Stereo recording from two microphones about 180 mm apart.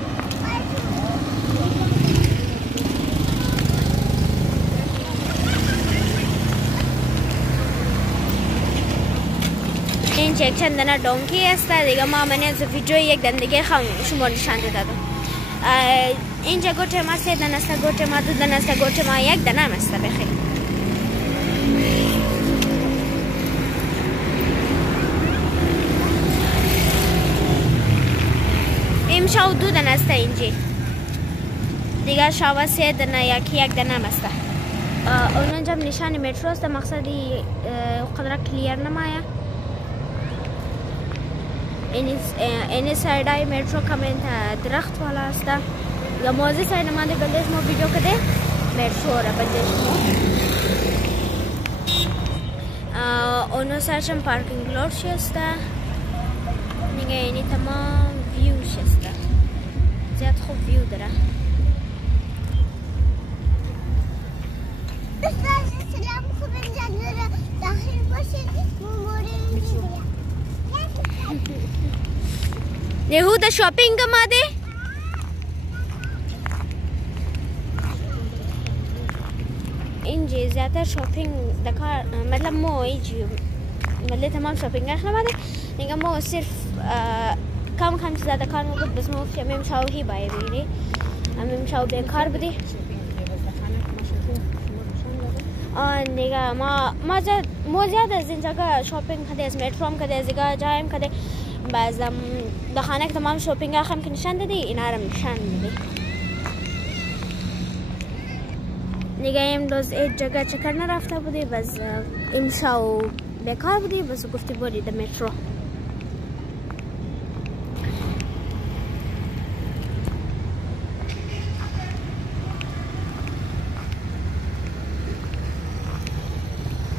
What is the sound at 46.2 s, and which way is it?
Speech, 10° left (ahead or behind).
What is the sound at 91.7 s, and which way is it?
A woman's voice, 10° left (ahead or behind).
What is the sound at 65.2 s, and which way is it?
Children playing, centre (ahead or behind).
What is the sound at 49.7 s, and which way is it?
Speech, 30° left (ahead or behind).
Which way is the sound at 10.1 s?
5° left (ahead or behind).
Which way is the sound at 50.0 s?
50° left (ahead or behind).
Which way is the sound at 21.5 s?
50° right (ahead or behind).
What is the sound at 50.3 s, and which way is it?
Vehicle, 75° left (ahead or behind).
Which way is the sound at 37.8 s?
Centre (ahead or behind).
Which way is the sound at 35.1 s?
5° left (ahead or behind).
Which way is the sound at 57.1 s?
Centre (ahead or behind).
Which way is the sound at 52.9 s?
5° left (ahead or behind).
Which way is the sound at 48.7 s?
10° left (ahead or behind).